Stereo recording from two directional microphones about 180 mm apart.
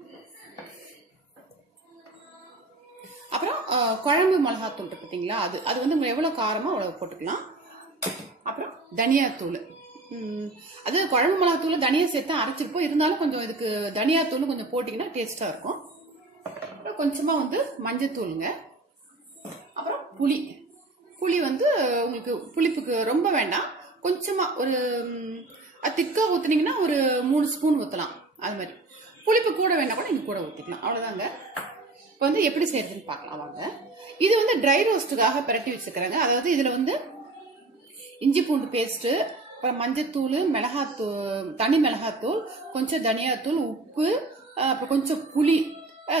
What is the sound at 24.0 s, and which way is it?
Speech, 45° right (ahead or behind).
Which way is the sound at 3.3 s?
30° right (ahead or behind).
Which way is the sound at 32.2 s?
55° right (ahead or behind).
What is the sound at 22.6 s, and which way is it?
A woman's voice, 40° right (ahead or behind).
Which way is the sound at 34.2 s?
35° right (ahead or behind).